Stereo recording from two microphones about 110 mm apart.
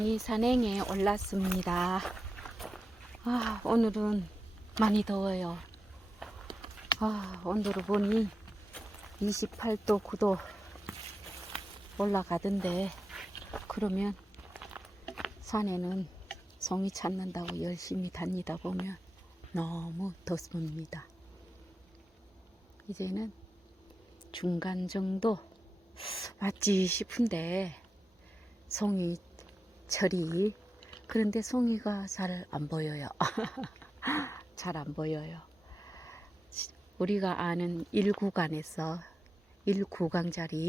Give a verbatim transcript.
이 산행에 올랐습니다. 아, 오늘은 많이 더워요. 아, 온도를 보니 이십팔 도, 구 도 올라가던데, 그러면 산에는 송이 찾는다고 열심히 다니다 보면 너무 덥습니다. 이제는 중간 정도 맞지 싶은데 송이 철이, 그런데 송이가 잘 안 보여요. 잘 안 보여요. 우리가 아는 일 구간에서 일 구간짜리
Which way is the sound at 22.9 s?
30° left (ahead or behind).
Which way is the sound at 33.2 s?
10° left (ahead or behind).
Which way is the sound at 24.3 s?
45° left (ahead or behind).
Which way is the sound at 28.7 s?
20° left (ahead or behind).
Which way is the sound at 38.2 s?
20° left (ahead or behind).